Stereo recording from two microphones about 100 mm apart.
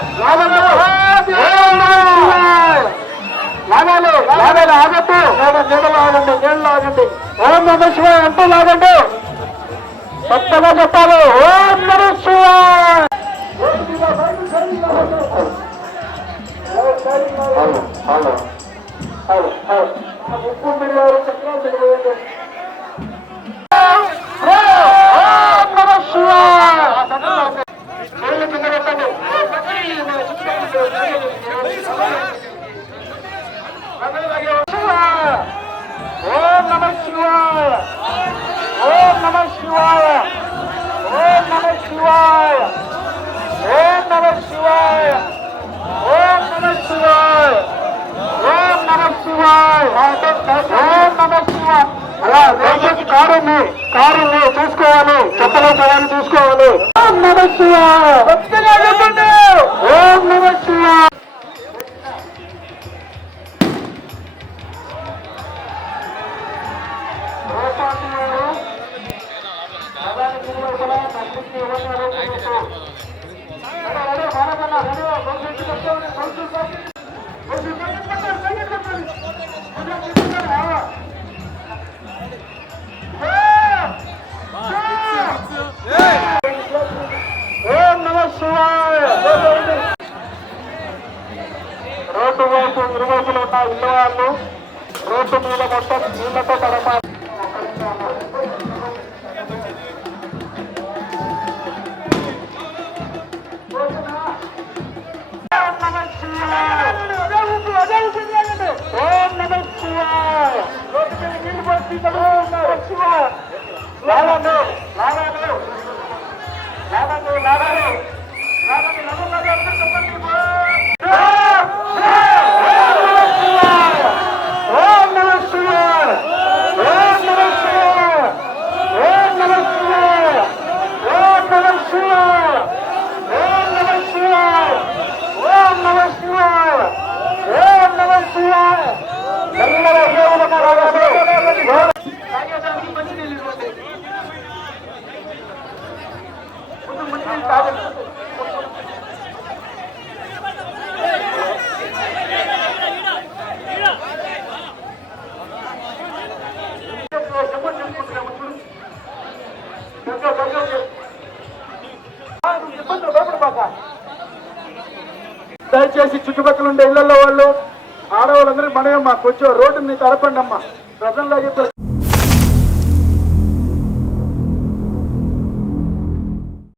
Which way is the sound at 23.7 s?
15° right (ahead or behind).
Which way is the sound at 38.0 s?
15° left (ahead or behind).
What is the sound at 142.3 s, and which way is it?
Chatter, 5° left (ahead or behind).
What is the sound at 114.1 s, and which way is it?
A man's voice, 5° right (ahead or behind).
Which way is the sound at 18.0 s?
50° right (ahead or behind).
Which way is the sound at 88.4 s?
5° right (ahead or behind).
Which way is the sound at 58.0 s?
5° right (ahead or behind).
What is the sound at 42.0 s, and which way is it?
Run, 5° right (ahead or behind).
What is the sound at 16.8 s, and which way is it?
Music, 45° right (ahead or behind).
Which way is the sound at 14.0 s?
40° right (ahead or behind).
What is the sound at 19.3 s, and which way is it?
Speech, 30° right (ahead or behind).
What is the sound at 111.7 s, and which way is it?
Music, 5° right (ahead or behind).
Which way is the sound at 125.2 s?
20° right (ahead or behind).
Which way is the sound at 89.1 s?
15° left (ahead or behind).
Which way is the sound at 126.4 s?
20° right (ahead or behind).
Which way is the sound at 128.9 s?
15° right (ahead or behind).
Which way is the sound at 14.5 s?
40° right (ahead or behind).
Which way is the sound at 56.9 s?
20° right (ahead or behind).